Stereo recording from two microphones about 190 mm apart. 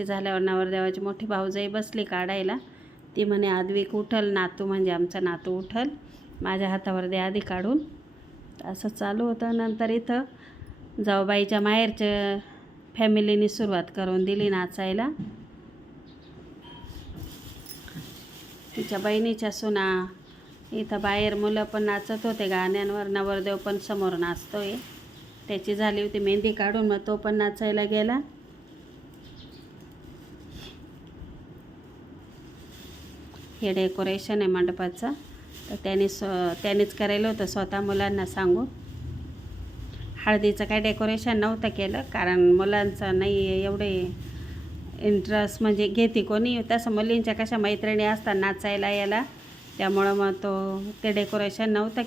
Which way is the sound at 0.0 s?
5° right (ahead or behind).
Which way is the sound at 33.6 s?
Centre (ahead or behind).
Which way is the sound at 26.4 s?
20° right (ahead or behind).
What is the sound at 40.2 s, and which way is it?
Speech, centre (ahead or behind).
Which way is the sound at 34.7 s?
Centre (ahead or behind).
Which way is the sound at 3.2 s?
20° right (ahead or behind).